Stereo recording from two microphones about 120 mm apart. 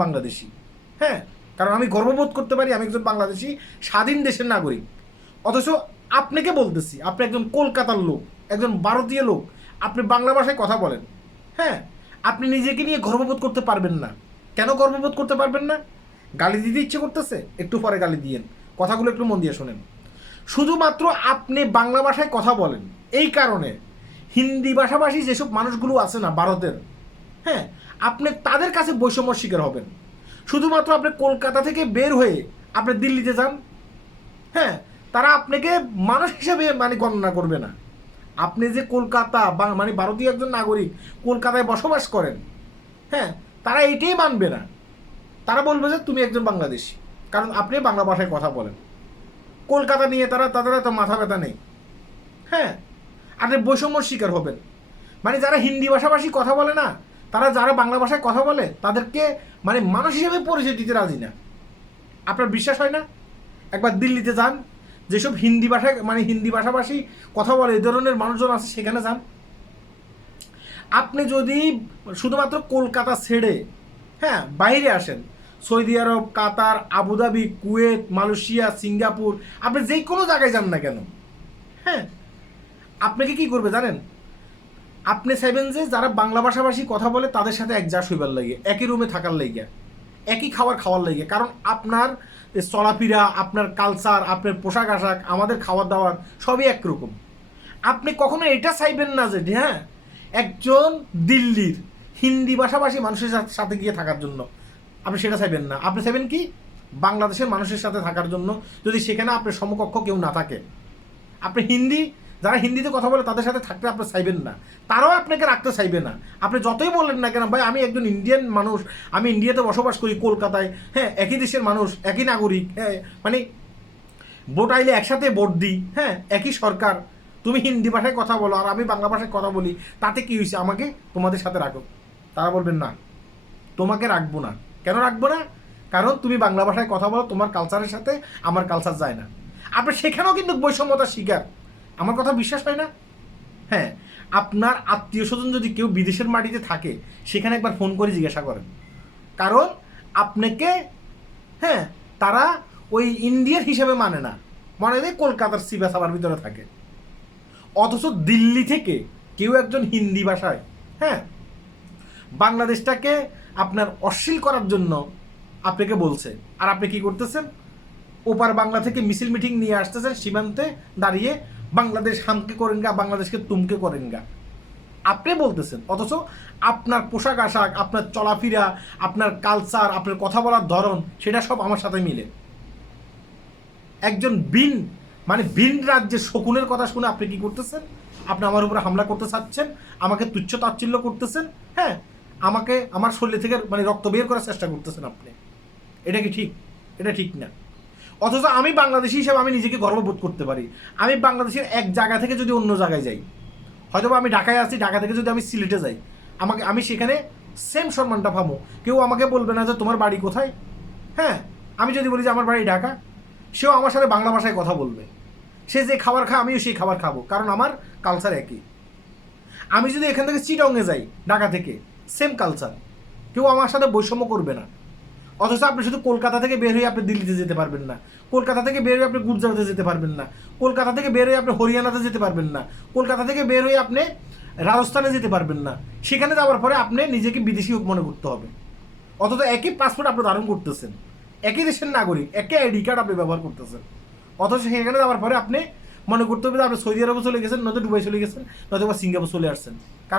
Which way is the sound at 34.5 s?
25° right (ahead or behind).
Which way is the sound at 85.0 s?
25° right (ahead or behind).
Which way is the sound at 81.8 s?
20° right (ahead or behind).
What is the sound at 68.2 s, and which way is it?
Speech, 20° right (ahead or behind).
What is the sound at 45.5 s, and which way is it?
A man's voice, 25° right (ahead or behind).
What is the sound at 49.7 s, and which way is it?
A man's voice, 25° right (ahead or behind).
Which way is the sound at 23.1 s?
25° right (ahead or behind).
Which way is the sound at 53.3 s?
25° right (ahead or behind).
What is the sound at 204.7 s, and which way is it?
A woman's voice, 20° right (ahead or behind).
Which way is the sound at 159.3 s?
25° right (ahead or behind).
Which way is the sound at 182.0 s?
20° right (ahead or behind).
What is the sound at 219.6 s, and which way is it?
A woman's voice, 20° right (ahead or behind).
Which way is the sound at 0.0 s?
25° right (ahead or behind).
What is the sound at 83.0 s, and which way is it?
Speech, 25° right (ahead or behind).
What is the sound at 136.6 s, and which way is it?
A woman's voice, 20° right (ahead or behind).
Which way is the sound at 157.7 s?
25° right (ahead or behind).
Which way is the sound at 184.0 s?
25° right (ahead or behind).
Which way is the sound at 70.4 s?
25° right (ahead or behind).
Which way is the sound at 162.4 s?
25° right (ahead or behind).